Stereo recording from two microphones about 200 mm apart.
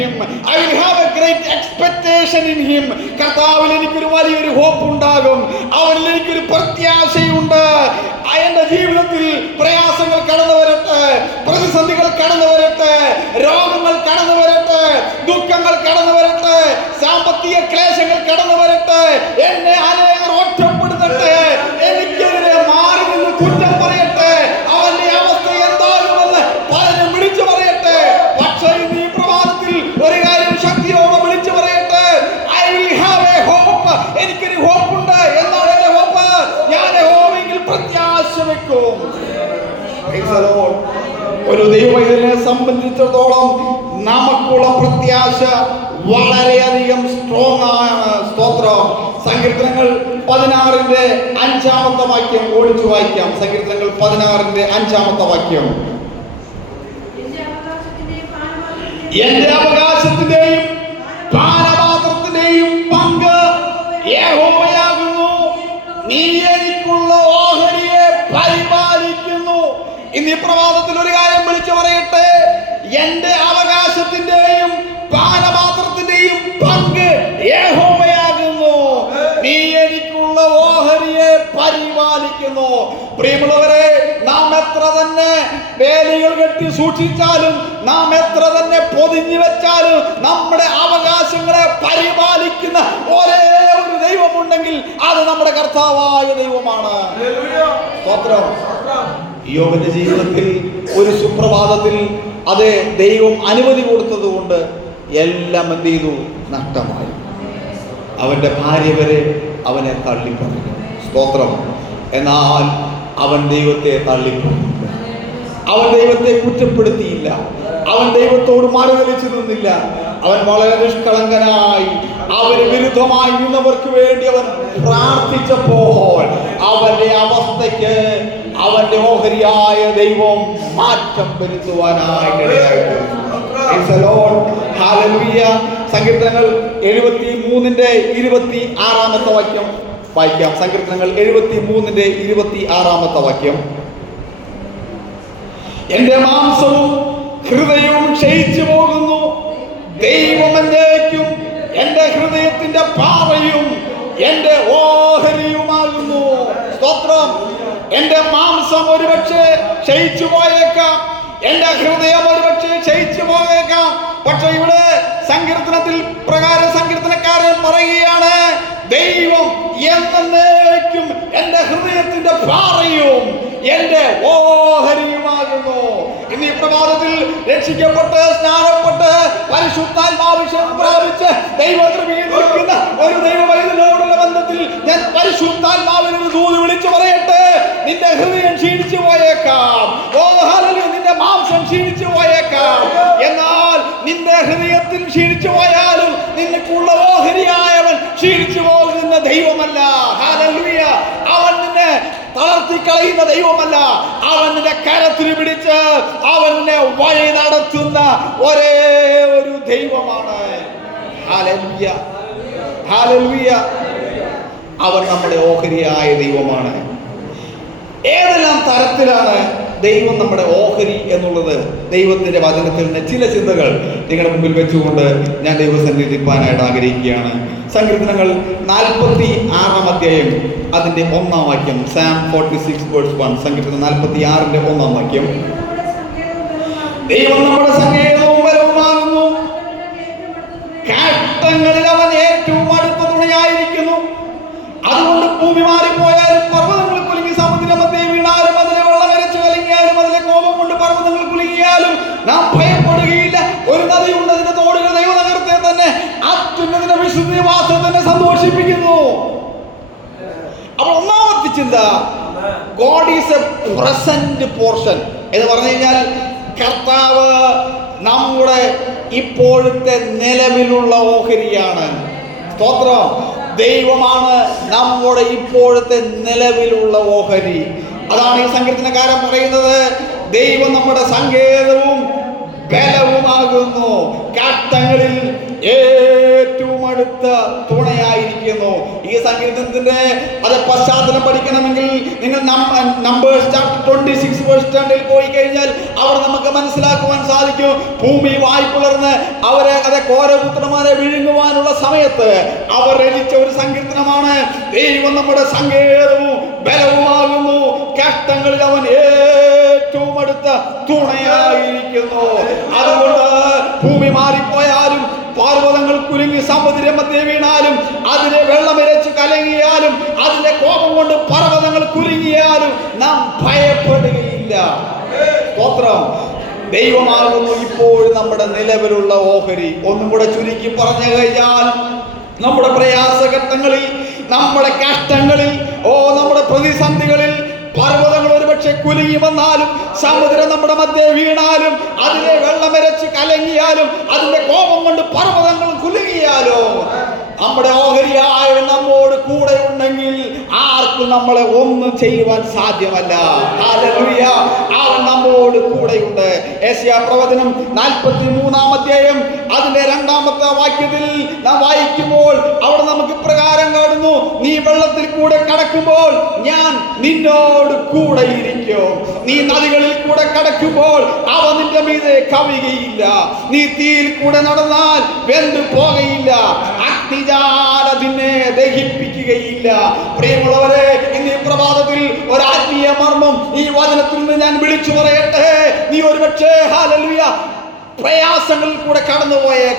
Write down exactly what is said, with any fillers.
I will have a great expectation in him. കർത്താവിൽ എനിക്കൊരു വലിയൊരു ഹോപ്പ് ഉണ്ടാകും, അവനിൽ എനിക്കൊരു പ്രത്യാശയുണ്ട്. എന്റെ ജീവിതത്തിൽ പ്രയാസങ്ങൾ കടന്നു വരട്ടെ, പ്രതിസന്ധികൾ കടന്നു വരട്ടെ, രോഗങ്ങൾ കടന്നു വരട്ടെ, ദുഃഖങ്ങൾ കടന്നു വരട്ടെ, സാമ്പത്തിക ക്ലേശങ്ങൾ കടന്നു വരട്ടെ, എന്നെ അനേകർ ഒറ്റപ്പെടുത്തട്ടെ, എനിക്കെതിരെ മാറി നിന്ന് കുറ്റം പറയട്ടെ, അവന്റെ അവസ്ഥ എന്താകുമെന്ന് പലരും വിളിച്ചു പറയട്ടെ. പക്ഷേ ഈ പ്രഭാതത്തിൽ ഒരു കാര്യം ശക്തിയോടെ വിളിച്ചു പറയട്ടെ, I will have a hope. എനിക്കൊരു ഹോപ്പ് ഉണ്ട്. എന്താണ് എന്റെ ഹോപ്പ്? ഞാൻ യഹോവയിൽ പ്രത്യാശ വെക്കും. ഒരു ദൈവമൈതലിനെ സംബന്ധിച്ചിടത്തോളം നമുക്കുള്ള പ്രത്യാശ വളരെയധികം സ്ട്രോങ് ആണ്. സ്തോത്രം. സങ്കീർത്തനങ്ങൾ പതിനാറിന്റെ അഞ്ചാമത്തെ വാക്യം ഓടിച്ചു വായിക്കാം. സങ്കീർത്തനങ്ങൾ പതിനാറിന്റെ അഞ്ചാമത്തെ വാക്യം. എന്റെ അവകാശത്തിന്റെയും പാനപാത്രത്തിന്റെയും പങ്ക് യഹോവയാകുന്നു, നീ എനിക്കുള്ള ഓഹരിയെ പരിപാലിക്കുന്നു. ഇന്ന് ഈ പ്രഭാതത്തിൽ ഒരു കാര്യം വിളിച്ചു പറയട്ടെ, എന്റെ അവകാശത്തിന്റെയും പാനപാത്രത്തിന്റെയും പങ്ക് യഹോവയാകുന്നു, നീ എനിക്കുള്ള ഓഹരിയെ പരിപാലിക്കുന്നു. പ്രിയമുള്ളവരെ, നാം എത്ര തന്നെ വേലികൾ കെട്ടി സൂക്ഷിച്ചാലും, നാം എത്ര തന്നെ പൊതിഞ്ഞു വെച്ചാലും, നമ്മുടെ അവകാശങ്ങളെ പരിപാലിക്കുന്ന ഒരേ ഒരു ദൈവമുണ്ടെങ്കിൽ അത് നമ്മുടെ കർത്താവായ ദൈവമാണ്. സ്തോത്രം. യോബിന്റെ ജീവിതത്തിൽ ഒരു സുപ്രഭാതത്തിൽ അത് ദൈവം അനുമതി കൊടുത്തത് കൊണ്ട് എല്ലാം എന്ത് ചെയ്തു? നഷ്ടമായി. അവന്റെ ഭാര്യ വരെ അവനെ തള്ളിപ്പറഞ്ഞു. സ്തോത്രം. എന്നാൽ അവൻ ദൈവത്തെ തള്ളിപ്പറഞ്ഞു. അവൻ ദൈവത്തെ കുറ്റപ്പെടുത്തിയില്ല. അവൻ ദൈവത്തോട് മറുകലിച്ചു നിന്നില്ല. അവൻ വളരെ നിഷ്കളങ്കനായി അവന് വിരുദ്ധമായി നിന്നവർക്ക് വേണ്ടി അവൻ പ്രാർത്ഥിച്ചപ്പോൾ അവന്റെ അവസ്ഥയ്ക്ക് അവന്റെ ഓഹരിയായ ദൈവം മാറ്റം വരുത്തുവാനായി ഇടയായിട്ടുണ്ട്. സങ്കീർത്തനങ്ങൾ എഴുപത്തി മൂന്നിന്റെ ഇരുപത്തി ആറാമത്തെ വാക്യം വായിക്കാം. സങ്കീർത്തനങ്ങൾ എഴുപത്തി മൂന്നിന്റെ ഇരുപത്തി ആറാമത്തെ വാക്യം. എന്റെ മാംസവും ഹൃദയവും ക്ഷയിച്ചു പോകുന്നു, ദൈവം എന്നേക്കും എന്റെ ഹൃദയത്തിന്റെ പാറയും എന്റെ ഓഹരിയുമാകുന്നു. സ്തോത്രം. എന്റെ മാംസം ഒരുപക്ഷെ ക്ഷയിച്ചു പോയേക്കാം, എന്റെ ഹൃദയം ഒരുപക്ഷെ ക്ഷയിച്ചു പോയേക്കാം. പക്ഷെ ഇവിടെ സങ്കീർത്തനത്തിൽ പ്രകാരം സങ്കീർത്തനക്കാരൻ പറയുകയാണ്, ദൈവം എന്നേക്കും എന്റെ ഹൃദയത്തിന്റെ പാറയും എന്റെ ഓഹരിയുമാകുന്നു. ഇന്ന് ഈ പ്രഭാതത്തിൽ രക്ഷിക്കപ്പെട്ട് സ്നാനപ്പെട്ട് പരിശുദ്ധാത്മാഭിഷേകം പ്രാപിച്ച് ദൈവകൃപയിൽ നിൽക്കുന്ന ഒരു ദൈവവൈദ്യനോടുള്ള ബന്ധത്തിൽ ഞാൻ പരിശുദ്ധാത്മാവിന് ഒരു ദൂത് വിളിച്ചു പറയട്ടെ, നിന്റെ ഹൃദയം ക്ഷീണിച്ചു പോയേക്കാം, ഓ ഹല്ലേലൂയ, നിന്റെ മാംസം ക്ഷീണിച്ചു പോയേക്കാം. എന്നാൽ നിന്റെ ഹൃദയത്തിൽ ക്ഷീണിച്ചു പോയാലും നിനക്കുള്ള ഓഹരിയായവൻ ക്ഷീണിച്ചു പോകുന്ന ദൈവമല്ല. ഹല്ലേലൂയ. അവൻ നിന്നെ തളർത്തി കളയുന്ന ദൈവമല്ല. അവൻ നിന്നെ കരത്തിൽ പിടിച്ച് അവൻ നിന്നെ വഴി നടത്തുന്ന ഒരേ ഒരു ദൈവമാണ്. ഹല്ലേലൂയ. ഹല്ലേലൂയ. അവൻ നമ്മുടെ ഓഹരിയായ ദൈവമാണ്. ഏതെല്ലാം തരത്തിലാണ് ദൈവം നമ്മുടെ ഓഹരി എന്നുള്ളത് ദൈവത്തിന്റെ വചനത്തിൽ നിന്ന് ചില ചിന്തകൾ നിങ്ങളുടെ മുമ്പിൽ വെച്ചുകൊണ്ട് ഞാൻ ദൈവസന്നിധിയിൽ നിൽപ്പാനായിട്ട് ആഗ്രഹിക്കുകയാണ്. സങ്കീർത്തനങ്ങൾ നാൽപ്പത്തി ആറാം അധ്യായം അതിന്റെ ഒന്നാം വാക്യം. Sam forty six verse one. സങ്കീർത്തനം നാൽപ്പത്തി ആറിന്റെ ഒന്നാം വാക്യം. ദൈവം നമ്മുടെ സങ്കേതവും ബലവുമാകുന്നു, കാട്ടങ്ങളിൽ അവൻ ഏറ്റവും അടുത്ത തുണയായിരിക്കുന്നു. അതുകൊണ്ട് ഭൂമി മാറിപ്പോയാലും പർവ്വതങ്ങൾ കുലുങ്ങി സമുദ്രമധ്യേ വീണാലും അതിലെ വെള്ളം അരച്ചു കലങ്ങിയാലും അതിലെ കോപം കൊണ്ട് പർവ്വതങ്ങൾ കുലുങ്ങിയാലും നാം ഭയപ്പെടുകയില്ല. ഒരു നദിയുണ്ട്, അതിന്റെ തോടുകൾ ദൈവനഗരത്തെ തന്നെ അത്യുന്നതിന്റെ വിശുദ്ധ വാസത്തെ സന്തോഷിപ്പിക്കുന്നു. അപ്പോൾ ഒന്നാമത്തെ ചിന്ത, God is A present portion എന്ന് പറഞ്ഞു കഴിഞ്ഞാൽ കർത്താവ് നമ്മുടെ ഇപ്പോഴത്തെ നിലവിലുള്ള ഓഹരിയാണ്. സ്തോത്രം. ദൈവമാണ് നമ്മുടെ ഇപ്പോഴത്തെ നിലവിലുള്ള ഓഹരി. അതാണ് ഈ സങ്കീർത്തനക്കാരൻ പറയുന്നത്, ദൈവം നമ്മുടെ സങ്കേതവും ബലവുമാകുന്നു, കാട്ടങ്ങളിൽ ഏറ്റവും അടുത്ത തുണയായിരിക്കുന്നു. ഈ സങ്കീർത്തനത്തിന്റെ അത് പശ്ചാത്തലം പഠിക്കണമെങ്കിൽ നിങ്ങൾ numbers chapter twenty six verse ടെന്നിൽ പോയി കഴിഞ്ഞാൽ അവിടെ നമുക്ക് മനസ്സിലാക്കുവാൻ സാധിക്കും. ഭൂമി വായ്പുലർന്ന് അവരെ അതെ കോരപുത്രന്മാരെ വിഴുങ്ങുവാനുള്ള സമയത്ത് അവർ രചിച്ച ഒരു സങ്കീർത്തനമാണ്, ദൈവം നമ്മുടെ സങ്കേതവും ബലവുമാകുന്നു, കഷ്ടങ്ങളിൽ അവൻ ഏറ്റവും അടുത്ത തുണയായിരിക്കുന്നു. അതുകൊണ്ട് ഭൂമി മാറിപ്പോയാലും പർവ്വതങ്ങൾ കുലുങ്ങി സമുദ്രമധ്യേ വീണാലും അതിലെ വെള്ളം ഇരച്ച് കലങ്ങിയാലും അതിലെ കോപം കൊണ്ട് പർവ്വതങ്ങൾ കുലുങ്ങിയാലും നാം ഭയപ്പെടുകയില്ല. സ്തോത്രം. ദൈവമാകുന്നു ഇപ്പോൾ നമ്മുടെ നിലവിലുള്ള ഓഹരി. ഒന്നും കൂടെ ചുരുക്കി പറഞ്ഞു കഴിഞ്ഞാൽ, നമ്മുടെ പ്രയാസഘട്ടങ്ങളിൽ, നമ്മുടെ കഷ്ടങ്ങളിൽ, ഓ നമ്മുടെ പ്രതിസന്ധികളിൽ പർവ്വതങ്ങൾ ഒരുപക്ഷെ കുലുങ്ങി വന്നാലും സമുദ്രം നമ്മുടെ മധ്യേ വീണാലും അതിലെ വെള്ളമിരച്ച് കലങ്ങിയാലും അതിന്റെ കോപം കൊണ്ട് പർവ്വതങ്ങൾ കുലുങ്ങിയാലും നമ്മുടെ ഓഹരിയായ നമ്മോട് കൂടെ ഉണ്ടെങ്കിൽ ആർക്കും നമ്മളെ ഒന്നും ചെയ്യുവാൻ സാധ്യമല്ല. ഹല്ലേലൂയ. അവൻ നമ്മോട് കൂടെയുണ്ട്. യെശയ്യാ പ്രവചനം നാൽപ്പത്തി മൂന്നാം അധ്യായം അതിന്റെ രണ്ടാമത്തെ വാക്യത്തിൽ നാം വായിക്കുമ്പോൾ അവിടെ നമുക്ക് പ്രകാരം കാണുന്നു, നീ വെള്ളത്തിൽ കൂടെ കടക്കുമ്പോൾ ഞാൻ നിന്നോട് കൂടെ ഇരിക്കും. നീ നദികളിൽ കൂടെ കടക്കുമ്പോൾ അവ നിന്റെ മീതെ കവിയുകയില്ല. നീ തീയിൽ കൂടെ നടന്നാൽ വെന്തു പോകയില്ല. അഗ്നിജാല നിന്നെ ദഹിപ്പിക്കുകയില്ല. പ്രിയമുള്ളവരെ, ഇന്ന് ഈ പ്രഭാതത്തിൽ ഒരാത്മീയ മർമ്മം ഈ വചനത്തിൽ നിന്ന് ഞാൻ വിളിച്ചു പറയട്ടെ. നീ ഒരുപക്ഷേ ഹല്ലേലൂയ പ്രയാസങ്ങളിൽ കൂടെ കടന്നുപോയ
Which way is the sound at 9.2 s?
35° right (ahead or behind).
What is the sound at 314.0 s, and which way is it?
Music, 30° right (ahead or behind).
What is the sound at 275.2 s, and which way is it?
A man's voice, 30° right (ahead or behind).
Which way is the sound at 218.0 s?
35° right (ahead or behind).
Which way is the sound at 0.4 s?
35° right (ahead or behind).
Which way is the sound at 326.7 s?
35° right (ahead or behind).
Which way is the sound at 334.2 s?
35° right (ahead or behind).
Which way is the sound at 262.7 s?
35° right (ahead or behind).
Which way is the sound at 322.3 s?
35° right (ahead or behind).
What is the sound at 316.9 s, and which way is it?
Music, 35° right (ahead or behind).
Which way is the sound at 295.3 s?
35° right (ahead or behind).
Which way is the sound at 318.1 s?
35° right (ahead or behind).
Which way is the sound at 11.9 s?
35° right (ahead or behind).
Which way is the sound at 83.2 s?
40° right (ahead or behind).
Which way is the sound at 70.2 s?
35° right (ahead or behind).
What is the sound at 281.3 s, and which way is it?
A man's voice, 35° right (ahead or behind).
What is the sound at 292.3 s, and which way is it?
A man's voice, 35° right (ahead or behind).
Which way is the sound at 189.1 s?
35° right (ahead or behind).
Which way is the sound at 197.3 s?
35° right (ahead or behind).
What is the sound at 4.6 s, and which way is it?
Speech, 30° right (ahead or behind).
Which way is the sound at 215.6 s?
35° right (ahead or behind).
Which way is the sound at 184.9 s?
35° right (ahead or behind).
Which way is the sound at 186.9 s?
35° right (ahead or behind).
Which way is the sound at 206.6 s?
35° right (ahead or behind).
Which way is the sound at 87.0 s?
35° right (ahead or behind).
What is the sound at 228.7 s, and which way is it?
A man's voice, 35° right (ahead or behind).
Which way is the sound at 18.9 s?
35° right (ahead or behind).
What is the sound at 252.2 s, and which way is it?
Music, 35° right (ahead or behind).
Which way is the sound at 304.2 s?
40° right (ahead or behind).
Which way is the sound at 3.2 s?
35° right (ahead or behind).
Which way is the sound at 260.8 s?
35° right (ahead or behind).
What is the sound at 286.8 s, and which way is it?
A man's voice, 35° right (ahead or behind).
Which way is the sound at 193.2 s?
40° right (ahead or behind).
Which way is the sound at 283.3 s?
35° right (ahead or behind).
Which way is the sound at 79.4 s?
35° right (ahead or behind).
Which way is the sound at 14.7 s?
35° right (ahead or behind).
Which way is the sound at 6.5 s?
35° right (ahead or behind).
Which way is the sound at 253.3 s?
35° right (ahead or behind).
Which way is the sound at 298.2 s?
35° right (ahead or behind).